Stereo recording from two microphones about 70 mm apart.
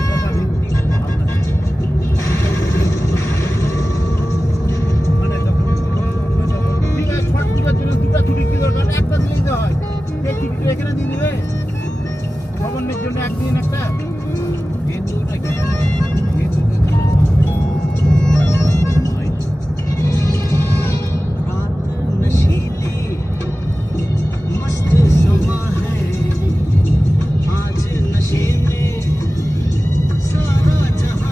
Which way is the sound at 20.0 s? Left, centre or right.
Left.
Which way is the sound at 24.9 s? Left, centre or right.
Left.